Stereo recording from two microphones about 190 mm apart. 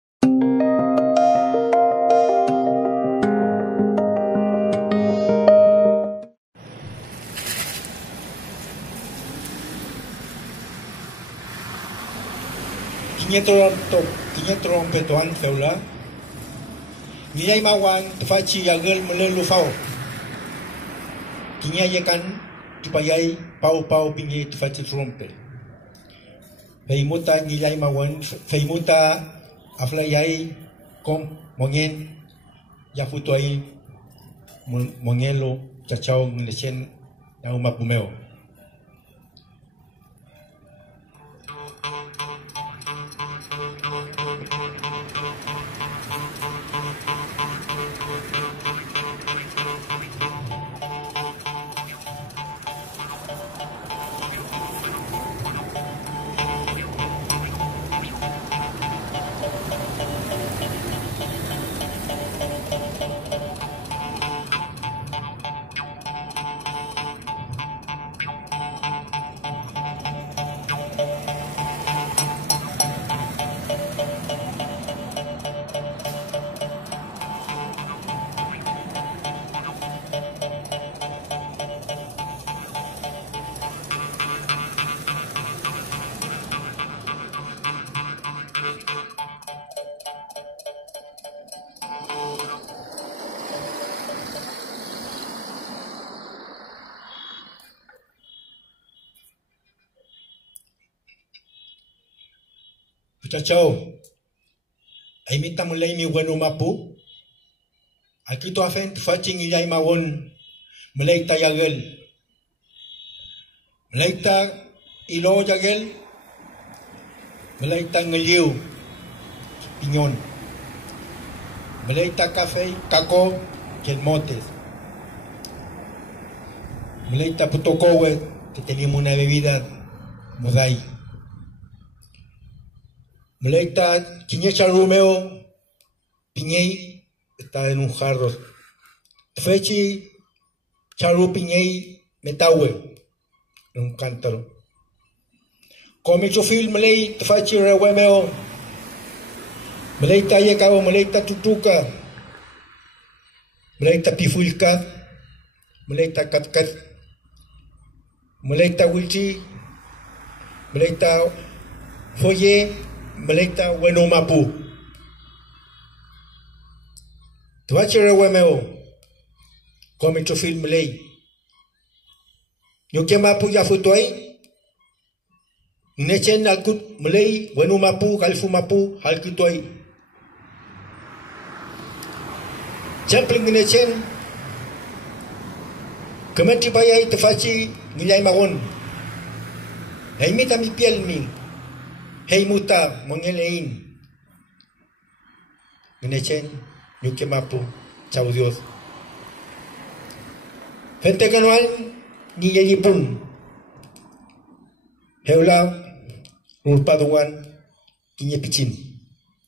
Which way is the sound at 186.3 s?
45° left (ahead or behind).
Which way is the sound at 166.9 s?
40° left (ahead or behind).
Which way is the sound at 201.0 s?
40° left (ahead or behind).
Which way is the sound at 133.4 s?
35° left (ahead or behind).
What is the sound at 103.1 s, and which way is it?
Speech, 35° left (ahead or behind).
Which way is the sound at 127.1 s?
35° left (ahead or behind).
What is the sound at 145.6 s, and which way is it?
Speech, 35° left (ahead or behind).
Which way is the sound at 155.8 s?
45° left (ahead or behind).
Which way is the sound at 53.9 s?
35° left (ahead or behind).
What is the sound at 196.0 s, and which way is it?
A man's voice, 40° left (ahead or behind).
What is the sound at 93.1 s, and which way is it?
Vehicle, 40° right (ahead or behind).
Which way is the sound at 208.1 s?
40° left (ahead or behind).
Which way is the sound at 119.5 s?
35° left (ahead or behind).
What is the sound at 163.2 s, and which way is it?
A man's voice, 45° left (ahead or behind).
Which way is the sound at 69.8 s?
35° left (ahead or behind).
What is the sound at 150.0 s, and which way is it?
Speech, 35° left (ahead or behind).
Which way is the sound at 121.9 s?
35° left (ahead or behind).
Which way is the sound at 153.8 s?
40° left (ahead or behind).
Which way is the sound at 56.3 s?
35° left (ahead or behind).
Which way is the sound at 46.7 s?
35° left (ahead or behind).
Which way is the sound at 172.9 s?
40° left (ahead or behind).